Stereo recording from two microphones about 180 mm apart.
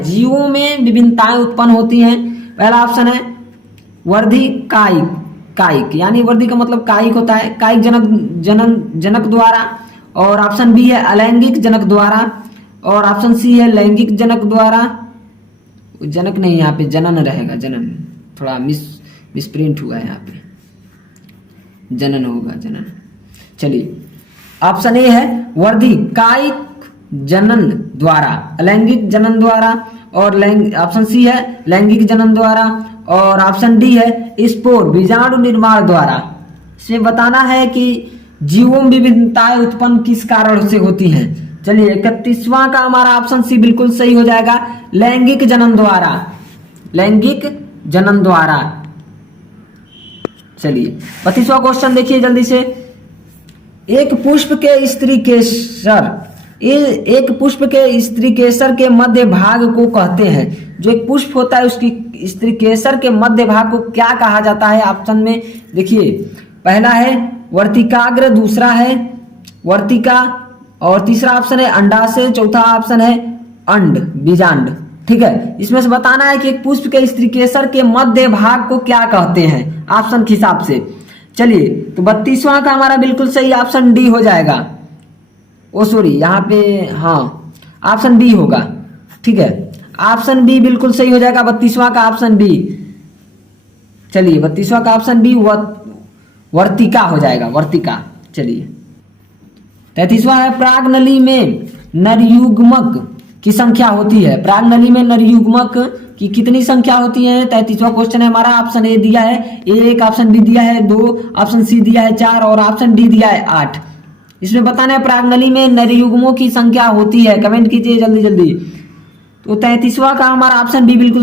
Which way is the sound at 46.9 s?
15° right (ahead or behind).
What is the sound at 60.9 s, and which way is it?
Speech, 15° right (ahead or behind).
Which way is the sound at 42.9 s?
25° right (ahead or behind).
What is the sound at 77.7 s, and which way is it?
Speech, 15° right (ahead or behind).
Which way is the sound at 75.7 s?
15° right (ahead or behind).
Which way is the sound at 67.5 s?
35° right (ahead or behind).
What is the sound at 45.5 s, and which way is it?
A woman's voice, 35° right (ahead or behind).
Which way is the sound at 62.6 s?
10° right (ahead or behind).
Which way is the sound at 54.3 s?
25° right (ahead or behind).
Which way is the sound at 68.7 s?
25° right (ahead or behind).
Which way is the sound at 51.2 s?
10° right (ahead or behind).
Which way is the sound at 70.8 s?
25° right (ahead or behind).